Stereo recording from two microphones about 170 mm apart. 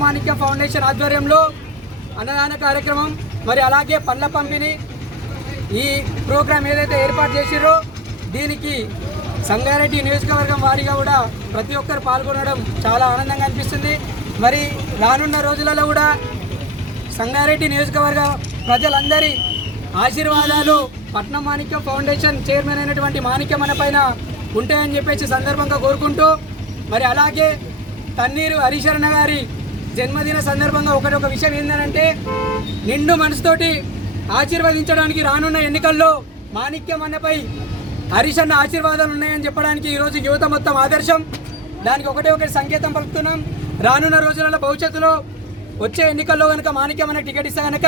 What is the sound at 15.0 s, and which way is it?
Speech, 30° right (ahead or behind).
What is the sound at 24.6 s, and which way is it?
A man's voice, 30° right (ahead or behind).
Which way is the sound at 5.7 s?
30° right (ahead or behind).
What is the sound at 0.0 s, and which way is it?
Speech, 30° right (ahead or behind).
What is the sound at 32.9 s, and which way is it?
A woman's voice, 30° right (ahead or behind).